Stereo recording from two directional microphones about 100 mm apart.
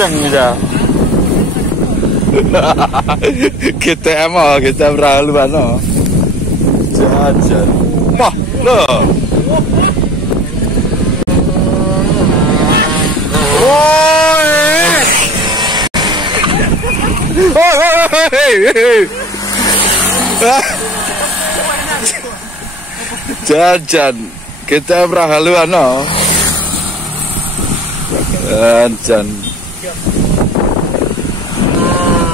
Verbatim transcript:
아닙니다. Kita mau kita berlalu mana? Jajan. Wah, loh. Oi, oi, jajan. Kita berlalu mana? Jajan.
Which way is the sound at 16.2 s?
55° right (ahead or behind).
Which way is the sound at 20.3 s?
Centre (ahead or behind).